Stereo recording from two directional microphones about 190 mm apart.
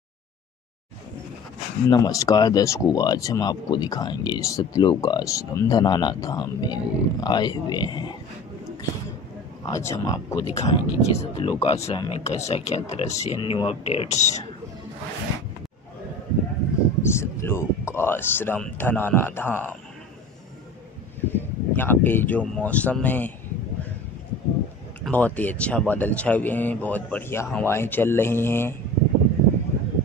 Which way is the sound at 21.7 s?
10° left (ahead or behind).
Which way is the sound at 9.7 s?
15° left (ahead or behind).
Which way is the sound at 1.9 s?
20° left (ahead or behind).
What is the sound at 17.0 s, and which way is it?
Speech, 15° left (ahead or behind).